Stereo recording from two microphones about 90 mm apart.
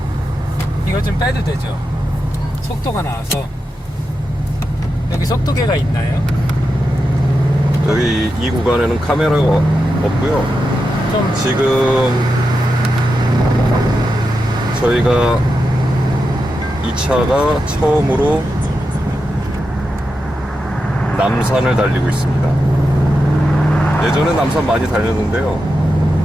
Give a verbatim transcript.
이거 좀 빼도 되죠? 속도가 나와서. 여기 속도계가 있나요? 여기 이 구간에는 카메라가 없고요. 좀 지금 저희가 이 차가 처음으로 남산을 달리고 있습니다. 예전에 남산 많이 달렸는데요.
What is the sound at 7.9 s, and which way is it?
Speech, 5° right (ahead or behind).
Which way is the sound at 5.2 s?
45° left (ahead or behind).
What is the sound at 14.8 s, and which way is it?
Speech, 10° right (ahead or behind).